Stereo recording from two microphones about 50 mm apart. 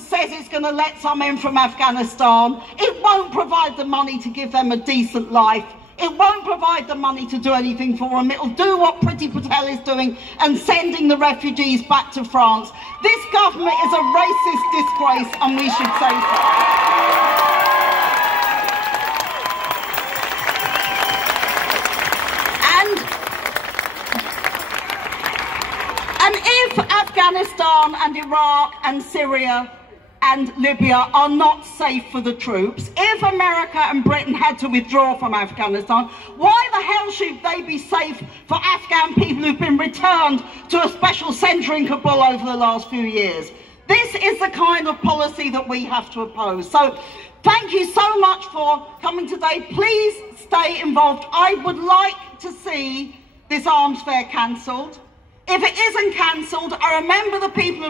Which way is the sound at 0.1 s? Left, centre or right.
Right.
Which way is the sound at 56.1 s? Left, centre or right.
Centre.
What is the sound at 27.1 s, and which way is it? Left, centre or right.
Music, right.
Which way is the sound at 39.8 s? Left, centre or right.
Centre.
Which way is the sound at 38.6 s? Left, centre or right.
Right.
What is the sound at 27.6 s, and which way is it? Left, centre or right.
A woman's voice, right.